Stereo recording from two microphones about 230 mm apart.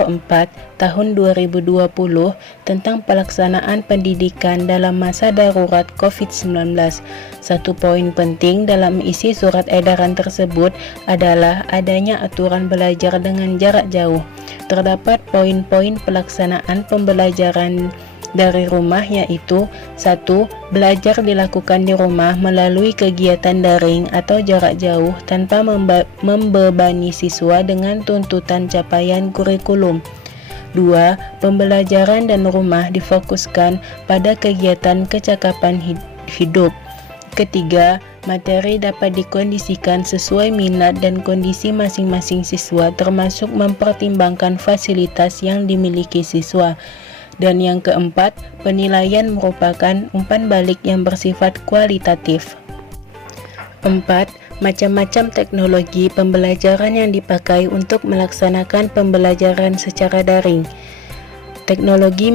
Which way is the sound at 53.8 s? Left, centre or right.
Left.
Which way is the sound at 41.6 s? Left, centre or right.
Left.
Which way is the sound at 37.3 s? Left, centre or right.
Left.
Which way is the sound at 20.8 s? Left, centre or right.
Left.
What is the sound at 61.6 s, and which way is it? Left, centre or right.
Speech, left.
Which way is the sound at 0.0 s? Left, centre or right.
Left.